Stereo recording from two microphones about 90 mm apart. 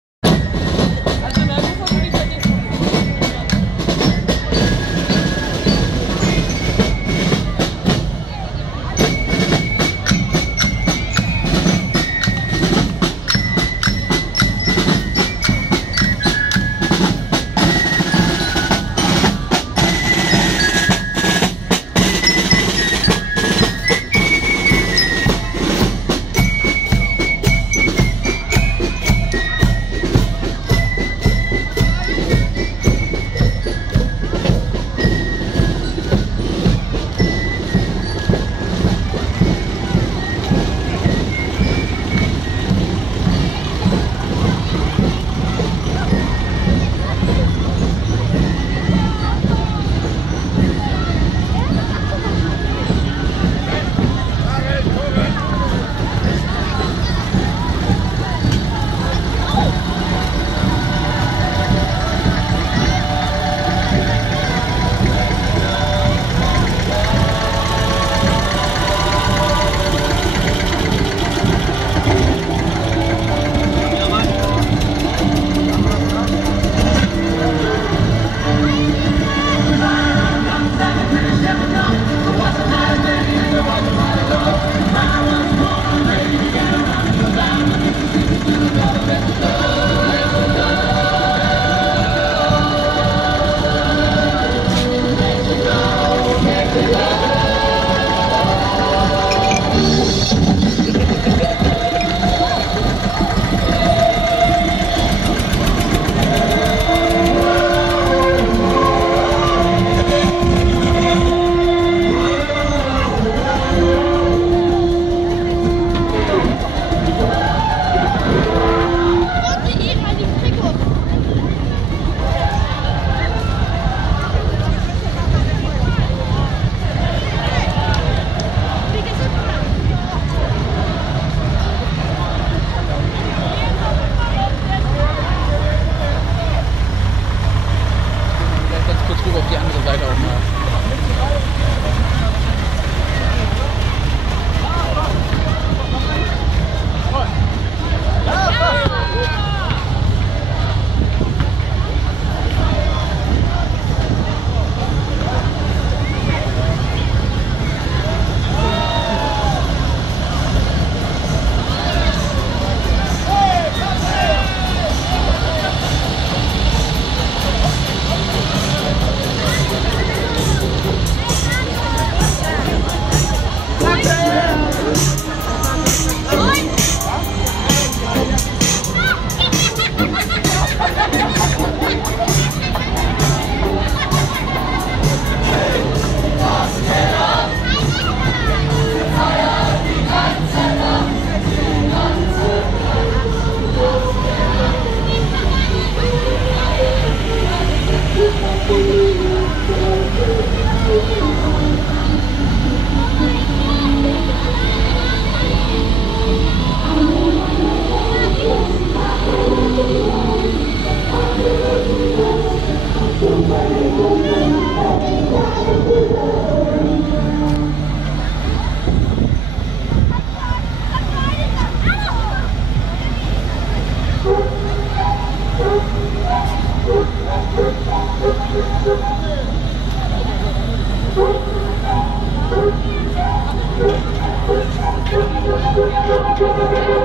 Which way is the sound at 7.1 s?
25° left (ahead or behind).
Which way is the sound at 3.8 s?
50° left (ahead or behind).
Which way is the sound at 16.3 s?
30° left (ahead or behind).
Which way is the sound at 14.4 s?
40° left (ahead or behind).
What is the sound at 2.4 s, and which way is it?
Music, 25° left (ahead or behind).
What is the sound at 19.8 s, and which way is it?
Percussion, 25° left (ahead or behind).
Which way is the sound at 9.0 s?
35° left (ahead or behind).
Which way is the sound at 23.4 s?
25° right (ahead or behind).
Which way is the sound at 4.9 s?
50° left (ahead or behind).